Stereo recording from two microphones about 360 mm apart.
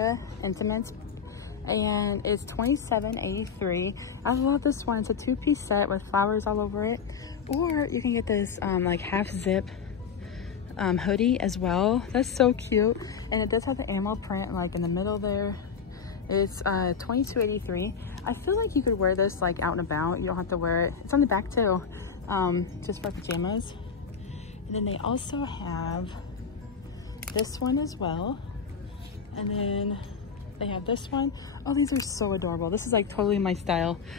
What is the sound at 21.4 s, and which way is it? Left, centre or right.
A woman's voice, centre.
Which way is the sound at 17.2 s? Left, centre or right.
Centre.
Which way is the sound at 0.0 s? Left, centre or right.
Centre.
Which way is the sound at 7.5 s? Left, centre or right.
Centre.